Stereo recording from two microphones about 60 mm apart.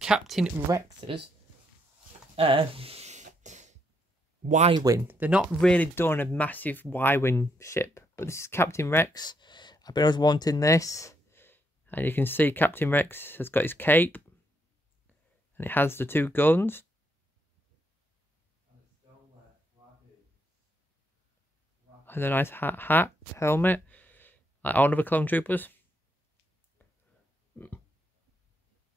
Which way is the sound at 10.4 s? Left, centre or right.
Left.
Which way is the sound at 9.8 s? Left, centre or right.
Left.